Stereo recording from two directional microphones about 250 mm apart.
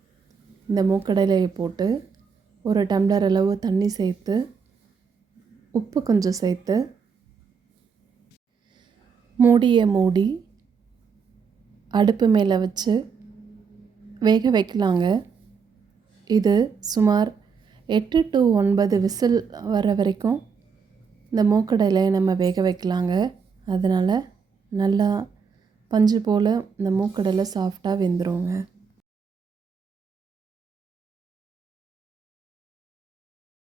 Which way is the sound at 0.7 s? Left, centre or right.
Centre.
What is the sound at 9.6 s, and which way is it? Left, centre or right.
A woman's voice, centre.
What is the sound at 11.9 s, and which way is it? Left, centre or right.
A woman's voice, centre.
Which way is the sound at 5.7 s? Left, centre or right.
Centre.